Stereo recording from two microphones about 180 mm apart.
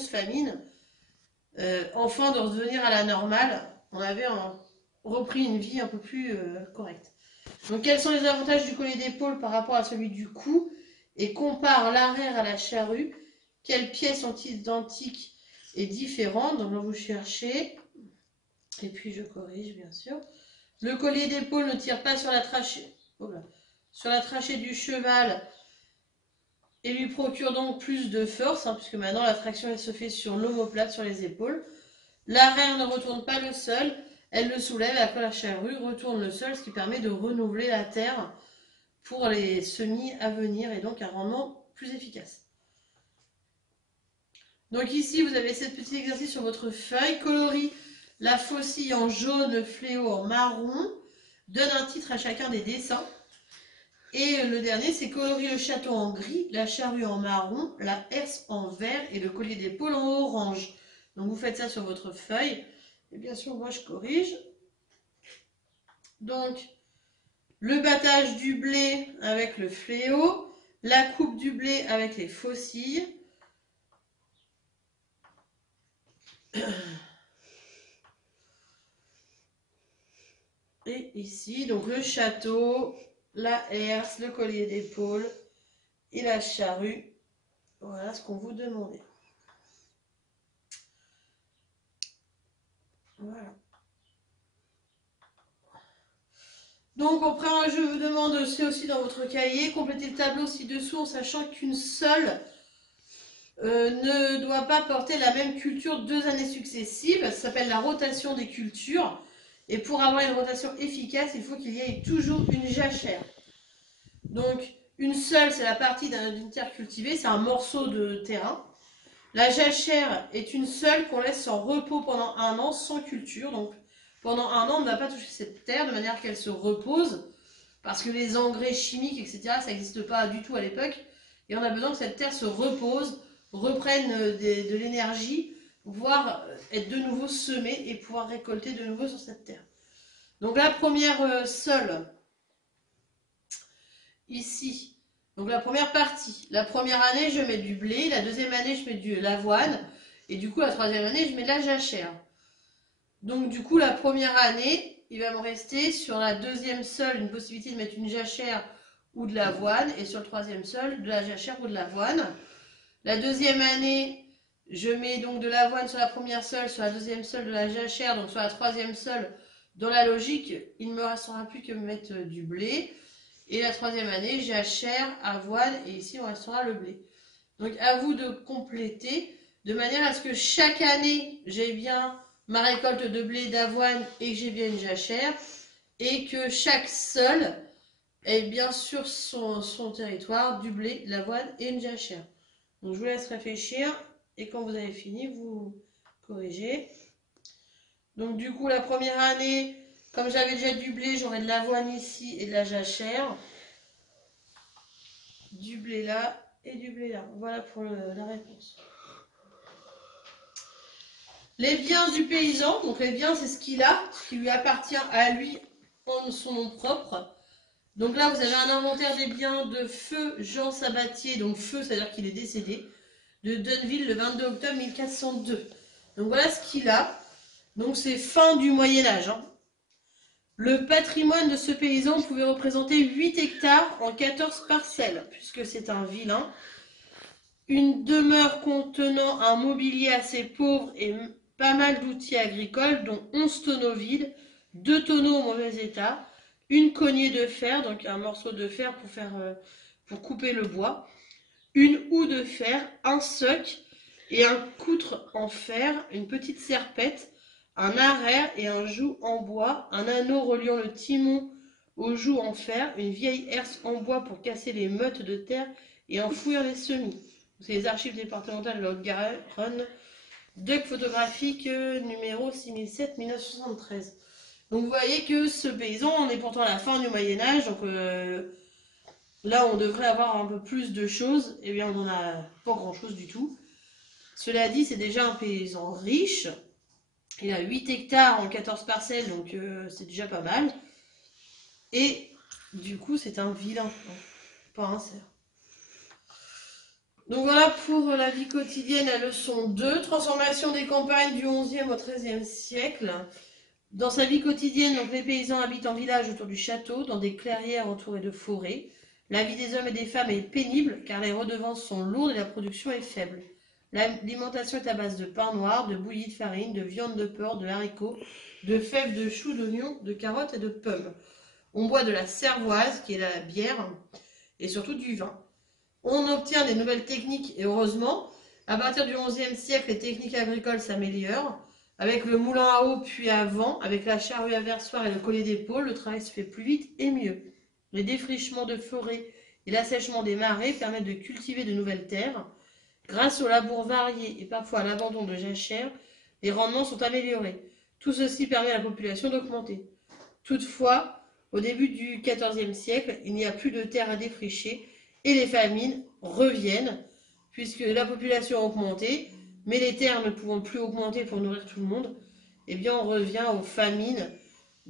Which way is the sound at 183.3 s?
60° left (ahead or behind).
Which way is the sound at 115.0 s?
60° left (ahead or behind).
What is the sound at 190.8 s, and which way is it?
Speech, 65° left (ahead or behind).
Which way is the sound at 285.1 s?
60° left (ahead or behind).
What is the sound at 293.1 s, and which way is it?
A man's voice, 55° left (ahead or behind).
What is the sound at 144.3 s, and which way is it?
A woman's voice, 65° left (ahead or behind).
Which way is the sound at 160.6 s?
65° left (ahead or behind).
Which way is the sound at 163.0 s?
60° left (ahead or behind).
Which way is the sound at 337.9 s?
60° left (ahead or behind).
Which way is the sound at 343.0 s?
60° left (ahead or behind).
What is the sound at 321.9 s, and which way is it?
Speech, 60° left (ahead or behind).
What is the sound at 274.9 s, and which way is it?
A man's voice, 60° left (ahead or behind).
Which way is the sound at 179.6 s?
65° left (ahead or behind).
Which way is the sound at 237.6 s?
55° left (ahead or behind).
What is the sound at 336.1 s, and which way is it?
Speech, 60° left (ahead or behind).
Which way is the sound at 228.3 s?
60° left (ahead or behind).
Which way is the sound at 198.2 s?
60° left (ahead or behind).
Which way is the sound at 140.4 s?
60° left (ahead or behind).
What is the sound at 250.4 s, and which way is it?
Speech, 65° left (ahead or behind).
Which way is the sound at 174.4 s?
60° left (ahead or behind).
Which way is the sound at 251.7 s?
65° left (ahead or behind).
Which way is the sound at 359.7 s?
55° left (ahead or behind).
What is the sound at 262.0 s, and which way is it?
Speech, 60° left (ahead or behind).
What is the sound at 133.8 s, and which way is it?
A woman's voice, 60° left (ahead or behind).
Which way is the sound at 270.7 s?
55° left (ahead or behind).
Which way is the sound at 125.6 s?
60° left (ahead or behind).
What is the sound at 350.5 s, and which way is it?
Speech, 55° left (ahead or behind).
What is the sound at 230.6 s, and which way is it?
Speech, 60° left (ahead or behind).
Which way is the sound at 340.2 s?
60° left (ahead or behind).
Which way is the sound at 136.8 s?
60° left (ahead or behind).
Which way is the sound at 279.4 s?
55° left (ahead or behind).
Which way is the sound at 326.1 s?
60° left (ahead or behind).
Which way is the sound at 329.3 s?
60° left (ahead or behind).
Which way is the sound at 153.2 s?
60° left (ahead or behind).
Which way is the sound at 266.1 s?
60° left (ahead or behind).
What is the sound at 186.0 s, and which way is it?
Speech, 60° left (ahead or behind).